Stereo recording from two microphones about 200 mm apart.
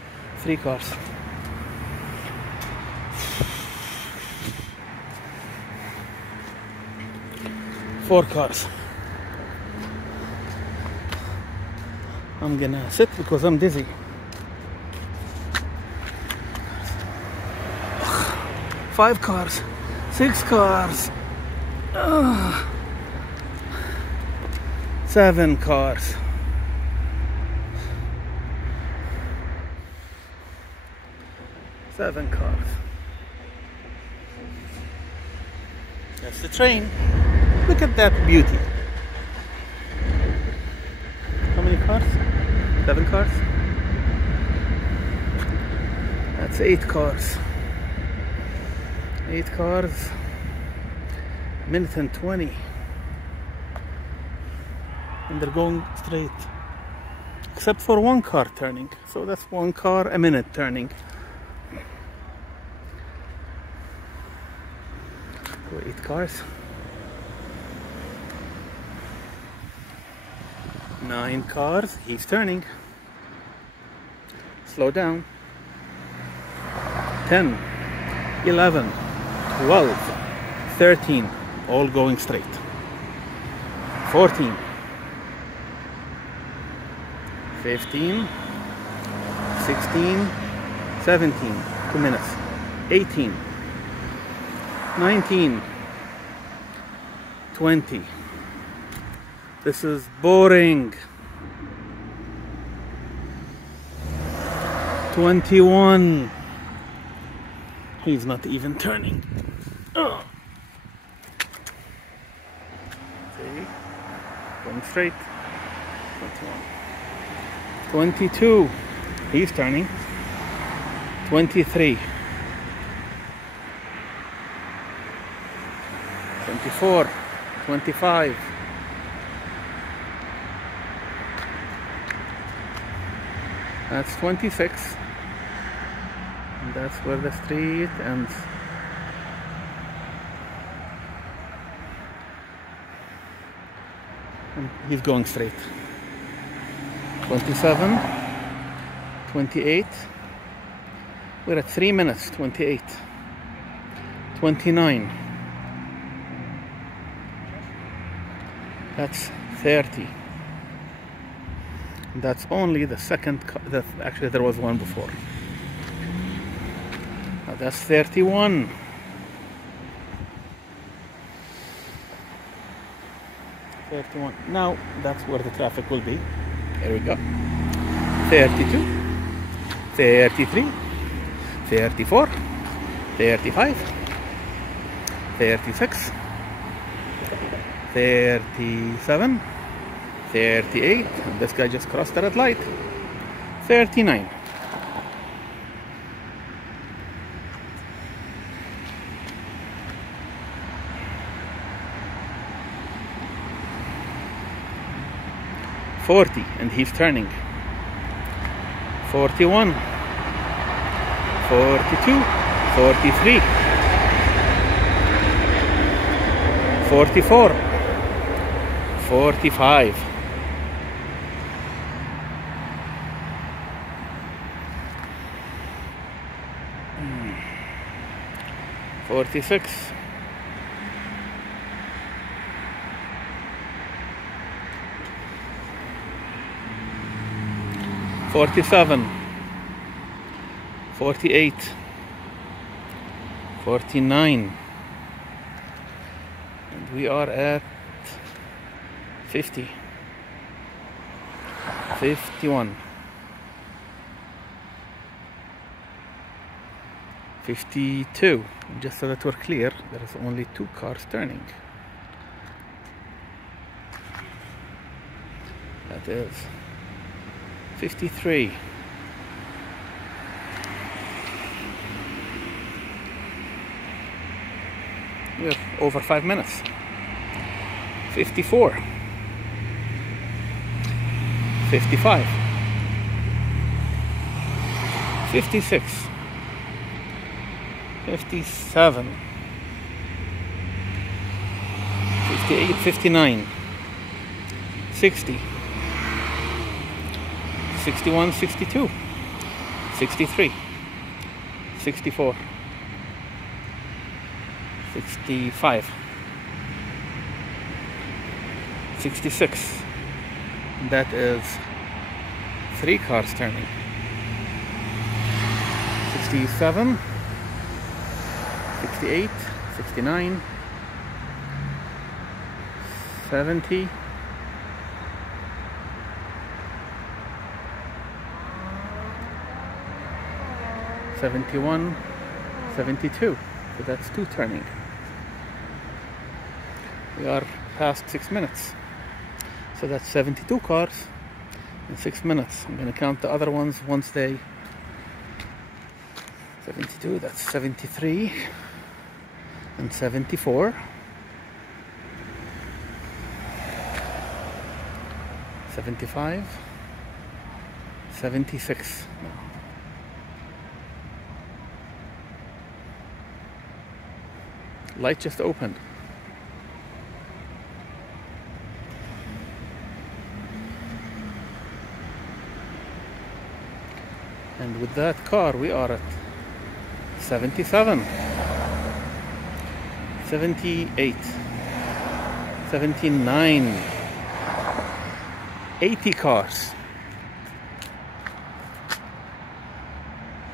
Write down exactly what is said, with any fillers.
Three cars. Four cars. I'm gonna sit because I'm dizzy. Five cars. Six cars. Uh, seven cars. Seven cars. That's the train. Look at that beauty. How many cars? Seven cars? That's eight cars. Eight cars. A minute and twenty. And they're going straight. Except for one car turning. So that's one car a minute turning. Eight cars. Nine cars. He's turning. Slow down. Ten. Eleven. Twelve. Thirteen. All going straight. Fourteen. Fifteen. Sixteen. Seventeen. Two minutes. Eighteen. Nineteen. Twenty. This is boring. Twenty-one. He's not even turning. Oh. See? Going straight. Twenty-one. Twenty-two. He's turning. Twenty-three. Twenty-four. Twenty-five. That's twenty-six. And that's where the street ends. And he's going straight. twenty-seven. twenty-eight. We're at three minutes. twenty-eight. twenty-nine. That's thirty. That's only the second. That actually there was one before. Now that's thirty-one. thirty-one. Now that's where the traffic will be. Here we go. thirty-two. thirty-three. thirty-four. thirty-five. thirty-six. thirty-seven, thirty-eight, and this guy just crossed the red light. thirty-nine. forty, and he's turning. forty-one, forty-two, forty-three, forty-four, forty-five, forty-six, forty-seven, forty-eight, forty-nine, and we are at fifty, fifty-one, fifty-two. Just so that we're clear, there is only two cars turning. That is fifty-three, we're over five minutes. fifty-four, fifty-five, fifty-six, fifty-seven, fifty-eight, fifty-nine, sixty, sixty-one, sixty-two, sixty-three, sixty-four, sixty-five, sixty-six. That is three cars turning. sixty-seven, sixty-eight, sixty-nine, seventy, seventy-one, seventy-two. So that's two turning. We are past six minutes. So that's seventy-two cars in six minutes. I'm going to count the other ones once they... seventy-two, that's seventy-three and seventy-four. seventy-five, seventy-six. No. Light just opened. And with that car we are at seventy-seven, seventy-eight, seventy-nine, eighty cars.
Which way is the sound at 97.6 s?
15° left (ahead or behind).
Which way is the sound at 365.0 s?
Centre (ahead or behind).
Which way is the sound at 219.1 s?
5° left (ahead or behind).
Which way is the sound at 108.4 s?
15° left (ahead or behind).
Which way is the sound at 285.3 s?
Centre (ahead or behind).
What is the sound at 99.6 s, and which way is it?
Speech, 15° left (ahead or behind).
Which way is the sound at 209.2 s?
10° left (ahead or behind).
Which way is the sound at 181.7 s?
15° left (ahead or behind).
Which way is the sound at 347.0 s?
5° left (ahead or behind).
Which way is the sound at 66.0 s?
15° left (ahead or behind).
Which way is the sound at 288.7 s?
5° left (ahead or behind).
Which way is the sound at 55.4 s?
30° left (ahead or behind).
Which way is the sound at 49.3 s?
15° left (ahead or behind).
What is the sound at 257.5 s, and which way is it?
Speech, 5° left (ahead or behind).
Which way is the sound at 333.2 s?
Centre (ahead or behind).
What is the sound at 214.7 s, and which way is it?
Vehicle, 65° left (ahead or behind).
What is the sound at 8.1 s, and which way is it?
Speech, 35° left (ahead or behind).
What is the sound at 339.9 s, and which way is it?
Speech, 5° left (ahead or behind).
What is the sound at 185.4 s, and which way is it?
Speech, 10° left (ahead or behind).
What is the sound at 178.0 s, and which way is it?
Vehicle, 5° left (ahead or behind).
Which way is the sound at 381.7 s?
30° left (ahead or behind).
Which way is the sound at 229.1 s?
5° left (ahead or behind).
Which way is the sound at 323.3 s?
Centre (ahead or behind).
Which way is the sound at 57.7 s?
25° left (ahead or behind).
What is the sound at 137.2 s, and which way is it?
Speech, 5° right (ahead or behind).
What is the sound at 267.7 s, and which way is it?
Speech, centre (ahead or behind).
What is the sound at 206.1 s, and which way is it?
Speech, 5° left (ahead or behind).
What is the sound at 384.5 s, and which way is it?
Vehicle, 15° left (ahead or behind).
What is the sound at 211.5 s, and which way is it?
Speech, 10° left (ahead or behind).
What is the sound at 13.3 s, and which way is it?
Speech, 20° left (ahead or behind).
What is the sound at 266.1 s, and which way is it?
Speech, 5° left (ahead or behind).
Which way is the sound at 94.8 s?
10° left (ahead or behind).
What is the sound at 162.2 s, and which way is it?
Speech, 5° left (ahead or behind).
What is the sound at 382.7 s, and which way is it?
Speech, 5° left (ahead or behind).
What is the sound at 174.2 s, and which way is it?
Speech, 20° left (ahead or behind).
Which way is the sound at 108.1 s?
30° left (ahead or behind).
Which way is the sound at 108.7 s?
30° left (ahead or behind).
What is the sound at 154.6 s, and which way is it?
Speech, 10° left (ahead or behind).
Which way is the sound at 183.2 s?
5° left (ahead or behind).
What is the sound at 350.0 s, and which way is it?
Speech, 5° left (ahead or behind).